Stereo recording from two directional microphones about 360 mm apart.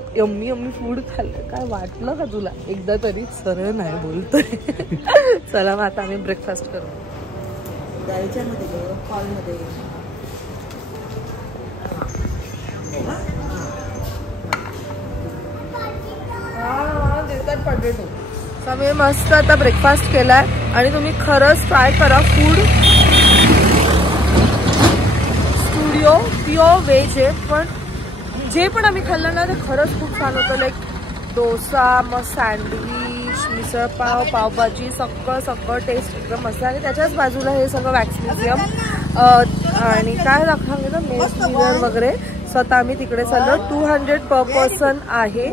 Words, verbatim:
Yummy yummy food खाल्लं. काय वाटलं का तुला एकदा तरी? सरळ नाही बोलतोय. चला मग आता आम्ही ब्रेकफास्ट करू. गायच्यामध्ये हॉलमध्ये देतात पटेटो. आम्ही मस्त आता ब्रेकफास्ट केलाय आणि तुम्ही खरंच ट्राय करा. फूड स्टुडिओ प्युअर व्हेज आहे, पण जे पण आम्ही खाल्लं ना ते खरंच खूप छान होतं. लाईक डोसा, मग सँडविच, मिसळपाव, पावभाजी, सगळं सगळं टेस्ट एकदम मस्त. आणि त्याच्याच बाजूला हे सगळं वॅक्स म्युझियम आणि काय दाखवलं मेस मिरर वगैरे. स्वतः आम्ही तिकडे चाललो. टू हंड्रेड पर पर्सन आहे.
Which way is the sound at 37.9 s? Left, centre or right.
Centre.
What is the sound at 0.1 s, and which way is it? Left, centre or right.
Speech, centre.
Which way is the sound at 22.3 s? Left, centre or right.
Right.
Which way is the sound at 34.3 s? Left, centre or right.
Centre.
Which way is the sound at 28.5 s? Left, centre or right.
Centre.